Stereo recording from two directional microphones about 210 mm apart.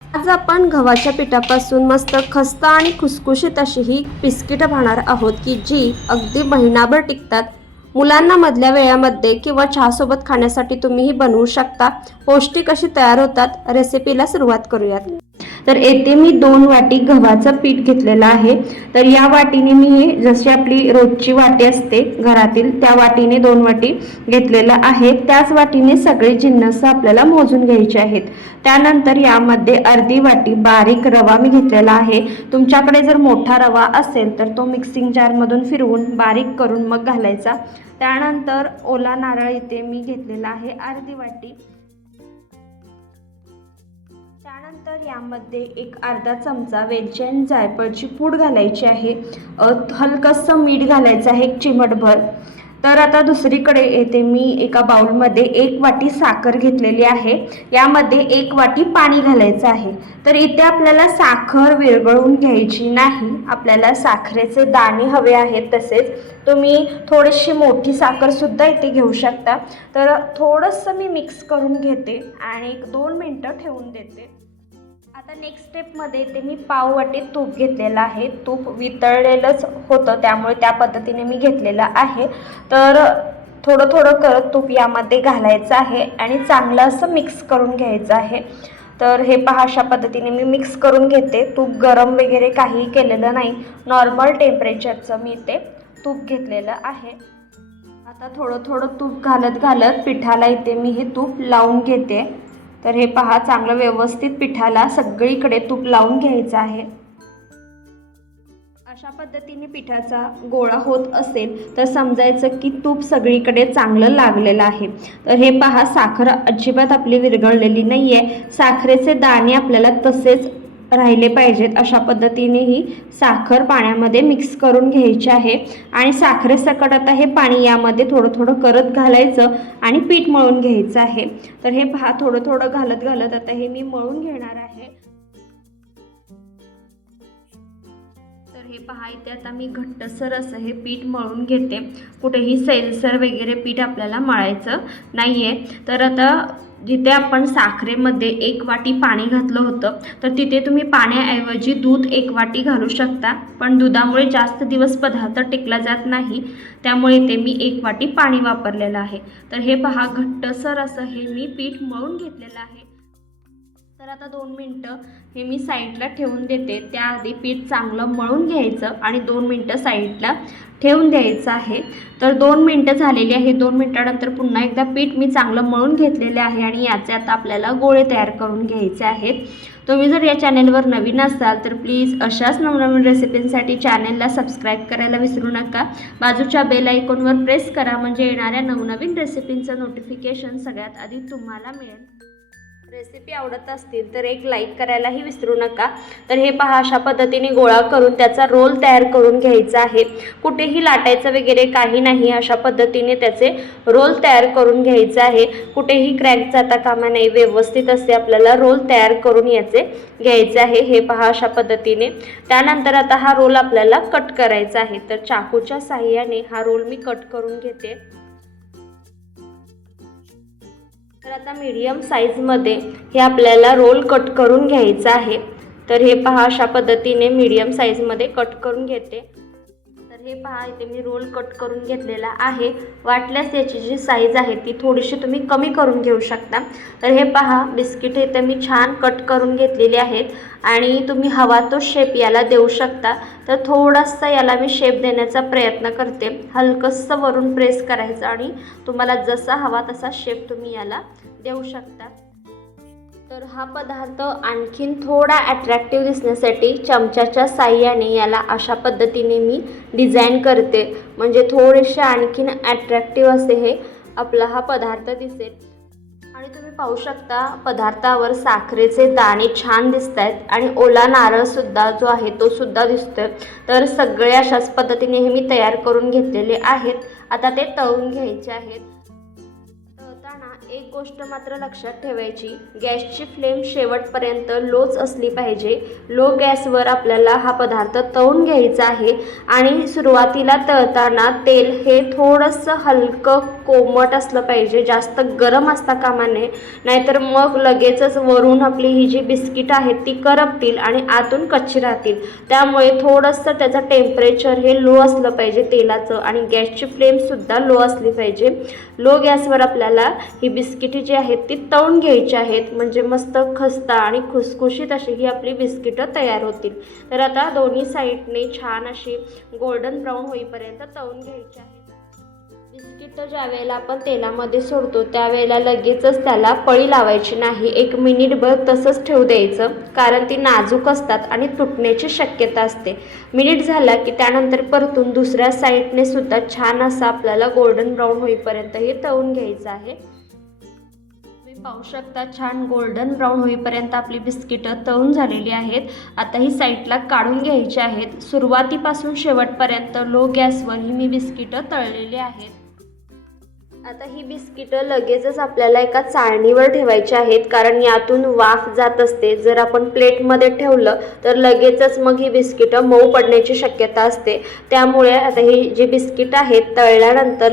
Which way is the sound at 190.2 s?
10° left (ahead or behind).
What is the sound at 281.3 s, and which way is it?
A woman's voice, 10° left (ahead or behind).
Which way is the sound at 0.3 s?
15° left (ahead or behind).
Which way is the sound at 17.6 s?
10° left (ahead or behind).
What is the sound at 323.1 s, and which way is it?
A woman's voice, 20° left (ahead or behind).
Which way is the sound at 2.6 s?
10° left (ahead or behind).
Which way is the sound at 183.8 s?
10° left (ahead or behind).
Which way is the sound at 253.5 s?
10° left (ahead or behind).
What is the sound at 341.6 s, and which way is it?
A woman's voice, 20° left (ahead or behind).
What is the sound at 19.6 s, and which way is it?
A woman's voice, 10° left (ahead or behind).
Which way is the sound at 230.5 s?
10° left (ahead or behind).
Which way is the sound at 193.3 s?
15° left (ahead or behind).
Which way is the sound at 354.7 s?
10° left (ahead or behind).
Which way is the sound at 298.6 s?
10° left (ahead or behind).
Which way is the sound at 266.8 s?
10° left (ahead or behind).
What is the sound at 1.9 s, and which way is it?
A woman's voice, centre (ahead or behind).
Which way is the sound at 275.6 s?
10° left (ahead or behind).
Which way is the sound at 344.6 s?
20° left (ahead or behind).